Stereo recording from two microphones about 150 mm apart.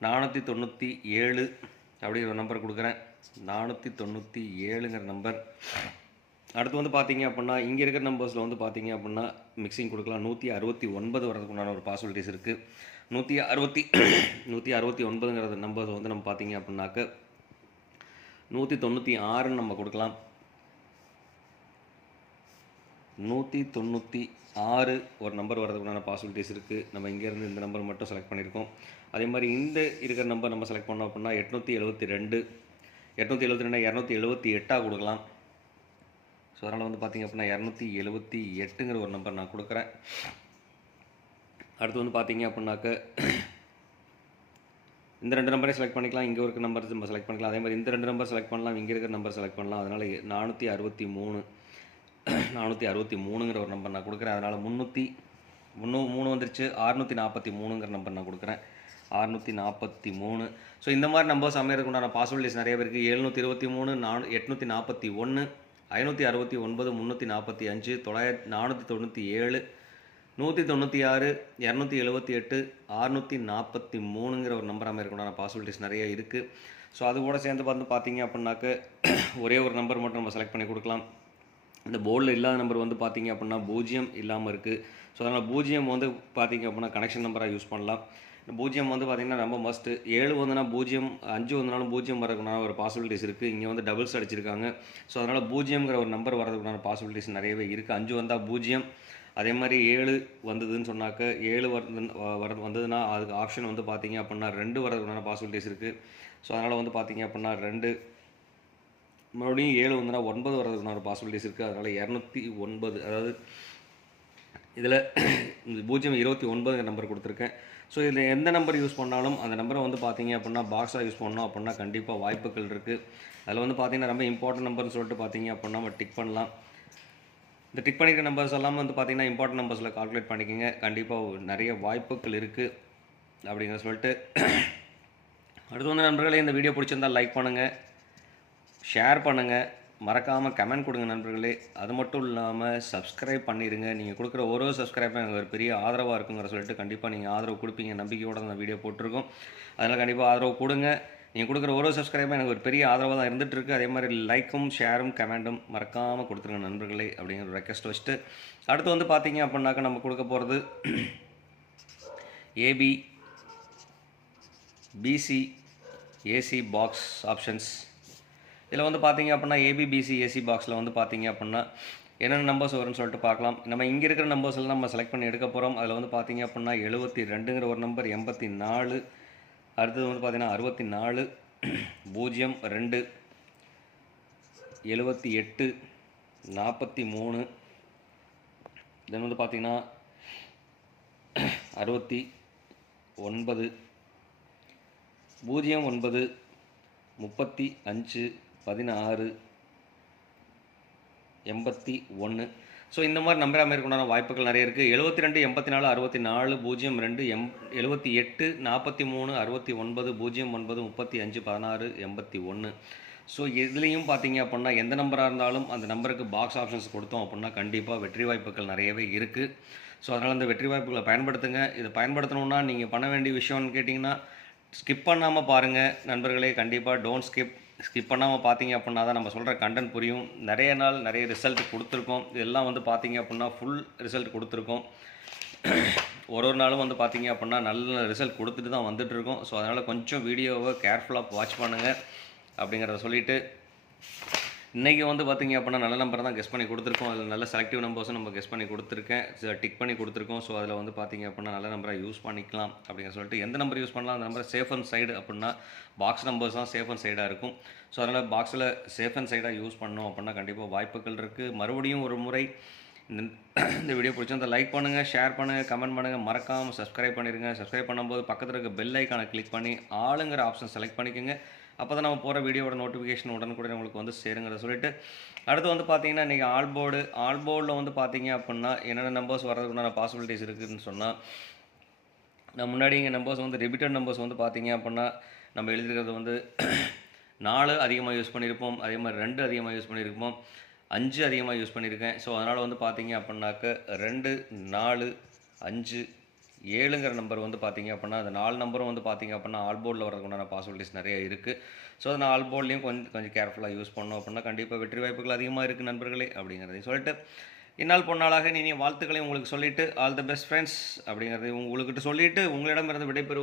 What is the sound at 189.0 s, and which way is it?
A man's voice, 30° left (ahead or behind).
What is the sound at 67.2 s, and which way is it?
A man's voice, 20° left (ahead or behind).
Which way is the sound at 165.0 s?
20° left (ahead or behind).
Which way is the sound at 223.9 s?
15° left (ahead or behind).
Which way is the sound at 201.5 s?
35° left (ahead or behind).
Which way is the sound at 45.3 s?
25° left (ahead or behind).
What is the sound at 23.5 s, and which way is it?
Speech, 25° left (ahead or behind).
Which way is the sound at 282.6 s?
20° left (ahead or behind).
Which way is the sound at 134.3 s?
20° left (ahead or behind).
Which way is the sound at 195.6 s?
30° left (ahead or behind).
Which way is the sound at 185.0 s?
40° left (ahead or behind).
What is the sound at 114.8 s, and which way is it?
A man's voice, 25° left (ahead or behind).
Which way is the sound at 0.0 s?
20° left (ahead or behind).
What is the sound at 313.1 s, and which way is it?
A man's voice, 5° left (ahead or behind).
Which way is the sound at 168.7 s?
20° left (ahead or behind).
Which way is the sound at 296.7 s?
20° left (ahead or behind).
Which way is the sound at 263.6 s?
25° left (ahead or behind).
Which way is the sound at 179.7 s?
25° left (ahead or behind).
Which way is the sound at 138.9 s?
25° left (ahead or behind).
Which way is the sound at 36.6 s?
30° left (ahead or behind).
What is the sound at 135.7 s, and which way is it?
Speech, 20° left (ahead or behind).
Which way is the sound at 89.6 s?
20° left (ahead or behind).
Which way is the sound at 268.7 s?
15° left (ahead or behind).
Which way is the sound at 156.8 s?
20° left (ahead or behind).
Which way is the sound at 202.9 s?
25° left (ahead or behind).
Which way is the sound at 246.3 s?
10° left (ahead or behind).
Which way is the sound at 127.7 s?
25° left (ahead or behind).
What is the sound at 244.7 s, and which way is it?
A man's voice, 15° left (ahead or behind).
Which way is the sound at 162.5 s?
20° left (ahead or behind).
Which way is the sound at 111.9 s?
20° left (ahead or behind).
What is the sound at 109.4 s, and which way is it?
Speech, 25° left (ahead or behind).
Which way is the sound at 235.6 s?
25° left (ahead or behind).